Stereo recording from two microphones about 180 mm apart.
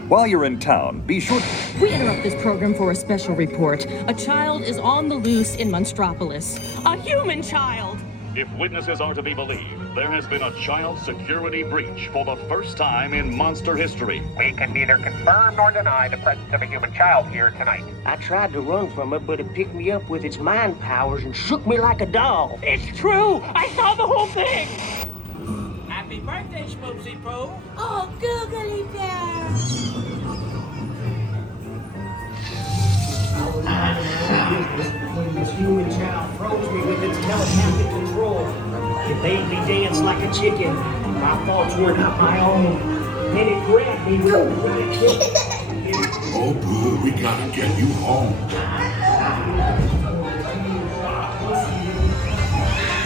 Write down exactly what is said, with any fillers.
While you're in town, be sure... We interrupt this program for a special report. A child is on the loose in Monstropolis. A human child! If witnesses are to be believed, there has been a child security breach for the first time in monster history. We can neither confirm nor deny the presence of a human child here tonight. I tried to run from it, but it picked me up with its mind powers and shook me like a doll. It's true! I saw the whole thing! Happy birthday, Schmoopsy Poo! Oh, googly bear! This human child froze me with its telepathic control. It made me dance like a chicken. My thoughts were not my own. Then it grabbed me with a kick. Oh, Boo, we gotta get you home.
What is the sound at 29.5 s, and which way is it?
Cat, 30° right (ahead or behind).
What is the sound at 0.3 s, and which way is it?
A woman's voice, 40° left (ahead or behind).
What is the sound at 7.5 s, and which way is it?
Speech, 50° left (ahead or behind).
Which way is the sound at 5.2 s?
75° left (ahead or behind).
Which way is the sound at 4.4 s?
35° left (ahead or behind).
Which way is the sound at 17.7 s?
50° left (ahead or behind).